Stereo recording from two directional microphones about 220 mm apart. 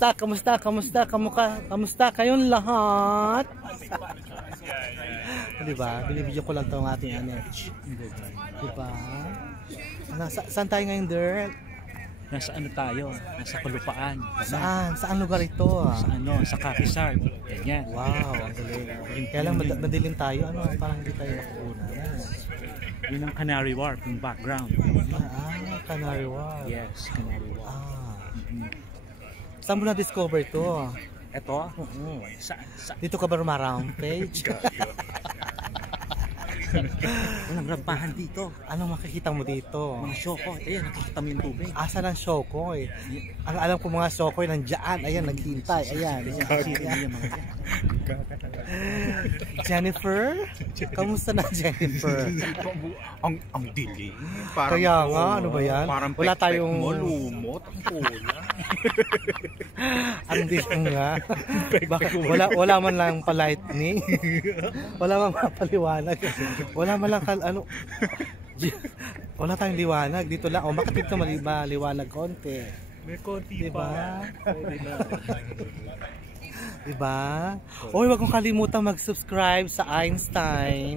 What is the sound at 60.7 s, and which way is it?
A man's voice, 5° right (ahead or behind).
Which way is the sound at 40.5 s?
15° left (ahead or behind).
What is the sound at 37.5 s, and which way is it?
Speech, 15° left (ahead or behind).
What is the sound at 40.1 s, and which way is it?
Speech, 15° left (ahead or behind).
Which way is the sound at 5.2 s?
10° right (ahead or behind).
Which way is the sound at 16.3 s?
20° left (ahead or behind).